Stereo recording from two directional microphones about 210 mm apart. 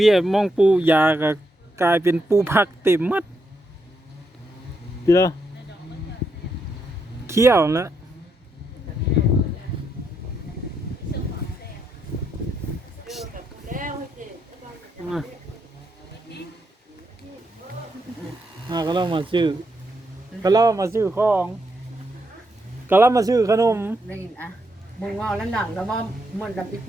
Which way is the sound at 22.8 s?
10° right (ahead or behind).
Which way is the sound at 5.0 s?
15° left (ahead or behind).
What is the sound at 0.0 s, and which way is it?
Speech, centre (ahead or behind).